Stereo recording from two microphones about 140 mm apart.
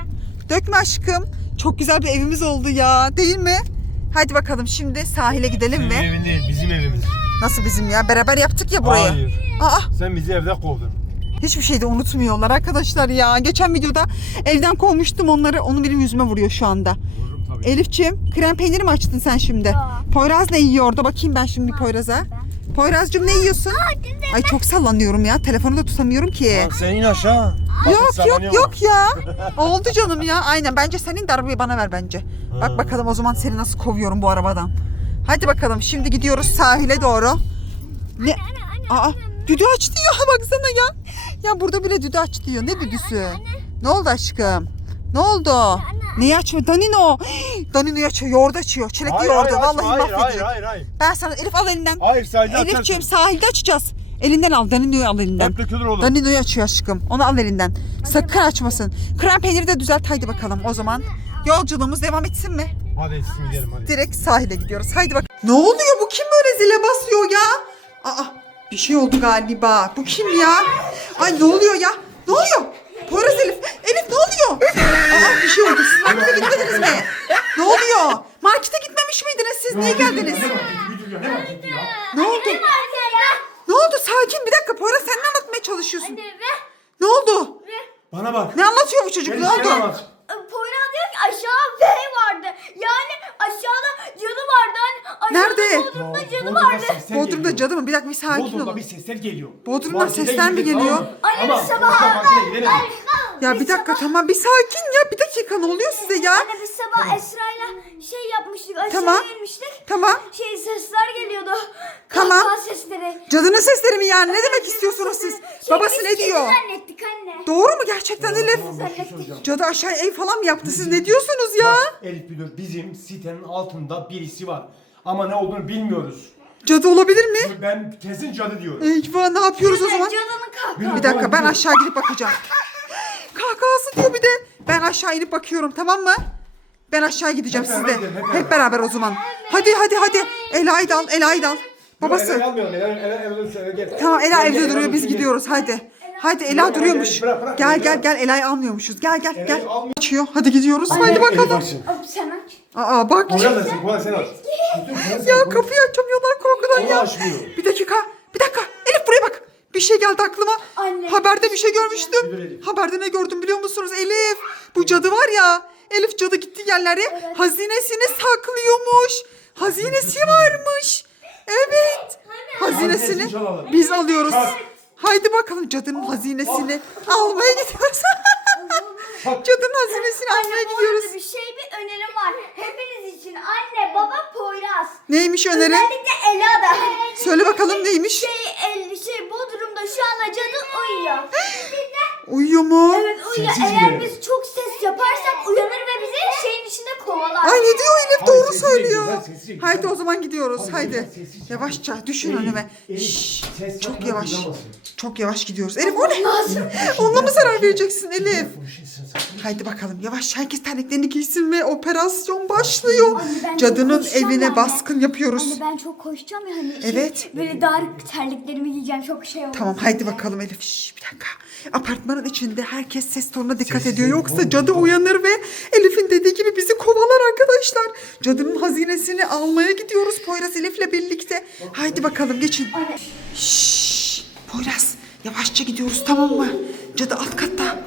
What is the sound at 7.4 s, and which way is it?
Speech, 20° left (ahead or behind).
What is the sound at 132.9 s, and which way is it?
A woman's voice, 10° left (ahead or behind).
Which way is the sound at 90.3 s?
20° left (ahead or behind).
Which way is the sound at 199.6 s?
15° left (ahead or behind).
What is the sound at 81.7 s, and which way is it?
Children playing, 5° left (ahead or behind).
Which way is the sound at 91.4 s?
5° left (ahead or behind).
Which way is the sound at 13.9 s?
75° left (ahead or behind).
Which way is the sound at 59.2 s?
40° left (ahead or behind).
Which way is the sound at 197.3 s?
10° left (ahead or behind).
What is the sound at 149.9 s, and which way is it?
A woman's voice, 5° left (ahead or behind).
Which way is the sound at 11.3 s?
15° left (ahead or behind).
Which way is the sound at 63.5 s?
25° left (ahead or behind).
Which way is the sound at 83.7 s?
5° left (ahead or behind).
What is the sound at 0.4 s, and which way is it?
Speech, 20° left (ahead or behind).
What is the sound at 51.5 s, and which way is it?
Speech, 50° left (ahead or behind).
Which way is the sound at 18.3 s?
80° left.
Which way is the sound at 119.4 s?
15° left (ahead or behind).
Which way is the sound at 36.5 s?
25° left (ahead or behind).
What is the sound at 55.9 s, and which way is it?
Speech, 35° left (ahead or behind).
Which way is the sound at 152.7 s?
10° left (ahead or behind).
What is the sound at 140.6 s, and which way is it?
A man's voice, 5° left (ahead or behind).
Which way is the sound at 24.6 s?
90° left.